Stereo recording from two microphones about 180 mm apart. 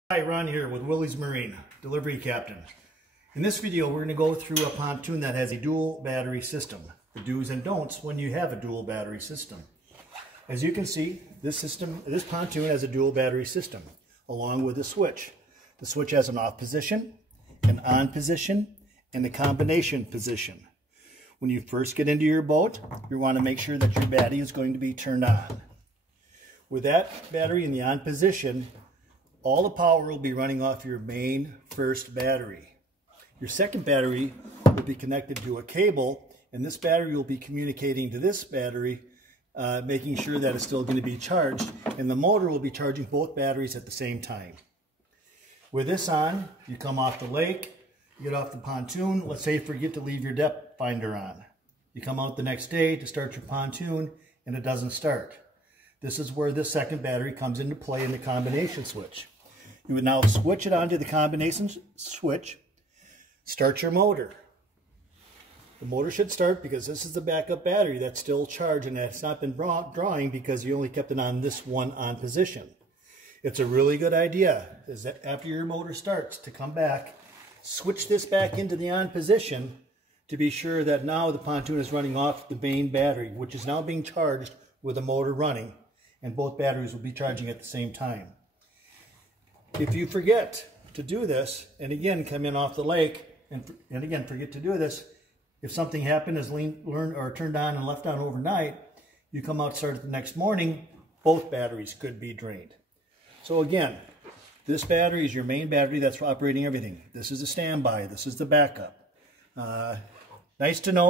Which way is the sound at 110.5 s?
50° right (ahead or behind).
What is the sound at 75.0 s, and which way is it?
A man's voice, 40° right (ahead or behind).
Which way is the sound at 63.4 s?
55° right (ahead or behind).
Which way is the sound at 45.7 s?
25° right (ahead or behind).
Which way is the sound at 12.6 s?
50° right (ahead or behind).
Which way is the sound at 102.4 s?
20° right (ahead or behind).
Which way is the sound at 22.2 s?
45° right (ahead or behind).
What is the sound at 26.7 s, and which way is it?
Speech, 50° right (ahead or behind).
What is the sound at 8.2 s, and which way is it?
Speech, 10° right (ahead or behind).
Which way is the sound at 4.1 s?
10° right (ahead or behind).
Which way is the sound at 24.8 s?
45° right (ahead or behind).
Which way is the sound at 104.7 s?
45° right (ahead or behind).